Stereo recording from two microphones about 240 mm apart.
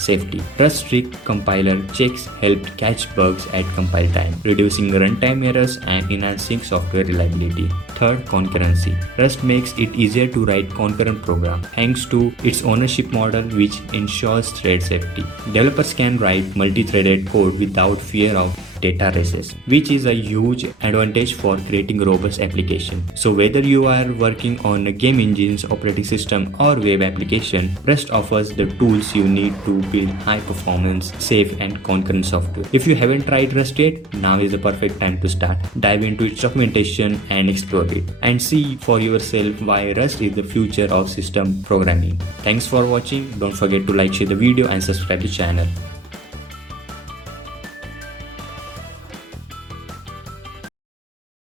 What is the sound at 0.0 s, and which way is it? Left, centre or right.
Speech, right.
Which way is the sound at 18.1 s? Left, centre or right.
Right.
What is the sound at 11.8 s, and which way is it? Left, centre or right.
Speech, right.